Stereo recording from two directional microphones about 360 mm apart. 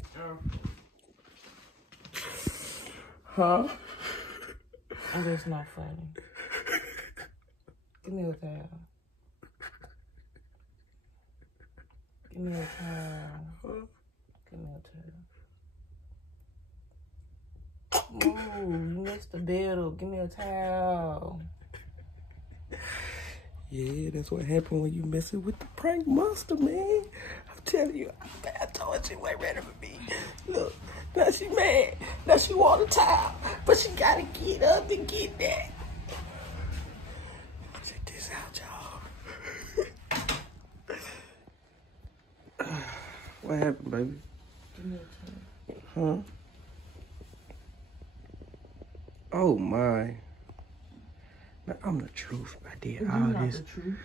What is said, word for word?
Oh. Huh? That's not funny. Give me a towel. Give me a towel. Give me a towel. Oh, you messed the bed up. Give me a towel. Yeah, that's what happened when you messing with the prank monster, man. I'm telling you, I told you, ain't ready for me. Look, now she mad. Now she want a towel, but she gotta get up and get that. Check this out, y'all. What happened, baby? Give me a towel. Huh? Oh my. I'm the truth. I did all this. The truth.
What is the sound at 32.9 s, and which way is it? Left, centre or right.
A woman's voice, centre.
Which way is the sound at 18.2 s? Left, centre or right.
Centre.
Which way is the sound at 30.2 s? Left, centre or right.
Centre.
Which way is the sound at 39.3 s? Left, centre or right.
Centre.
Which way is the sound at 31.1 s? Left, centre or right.
Centre.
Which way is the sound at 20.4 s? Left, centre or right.
Centre.